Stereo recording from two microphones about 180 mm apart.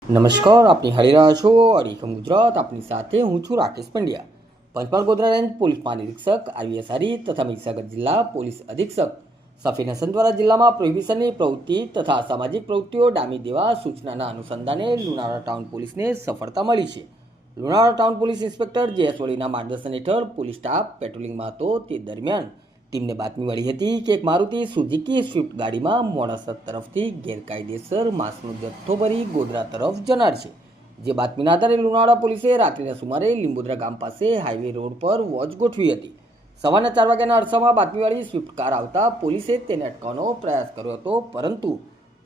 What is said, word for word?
નમસ્કાર, આપ નિહાળી રહ્યા છો અડીખમ ગુજરાત. આપની સાથે હું છું રાકેશ પંડ્યા. પંચમહાલ ગોધરા રેન્જ પોલીસ મહાનિરીક્ષક આઈવીએસ આરી તથા મહીસાગર જિલ્લા પોલીસ અધિક્ષક સફીન હસન દ્વારા જિલ્લામાં પ્રોહિબિશનની પ્રવૃત્તિ તથા સામાજિક પ્રવૃત્તિઓ ડામી દેવા સૂચનાના અનુસંધાને લુણાવાડા ટાઉન પોલીસને સફળતા મળી છે. લુણાવાડા ટાઉન પોલીસ ઇન્સ્પેક્ટર જે એસ વળીના માર્ગદર્શન હેઠળ પોલીસ સ્ટાફ પેટ્રોલિંગમાં હતો તે દરમિયાન ટીમને બાતમી મળી હતી કે એક મારુતિ સુઝુકી સ્વિફ્ટ ગાડીમાં મોડાસા તરફથી ગેરકાયદેસર માંસનો જથ્થો ભરી ગોધરા તરફ જનાર છે. જે બાતમીના આધારે લુણાવાડા પોલીસે રાત્રિના સુમારે લીંબોદરા ગામ પાસે હાઈવે રોડ પર વોચ ગોઠવી હતી. સવારના ચાર વાગ્યાના અરસામાં બાતમીવાળી સ્વિફ્ટ કાર આવતા પોલીસે તેને અટકાવવાનો પ્રયાસ કર્યો હતો, પરંતુ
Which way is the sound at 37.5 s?
30° right (ahead or behind).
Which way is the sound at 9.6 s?
20° right (ahead or behind).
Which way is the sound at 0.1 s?
20° right (ahead or behind).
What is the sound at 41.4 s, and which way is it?
Speech, 20° right (ahead or behind).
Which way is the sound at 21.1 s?
35° right (ahead or behind).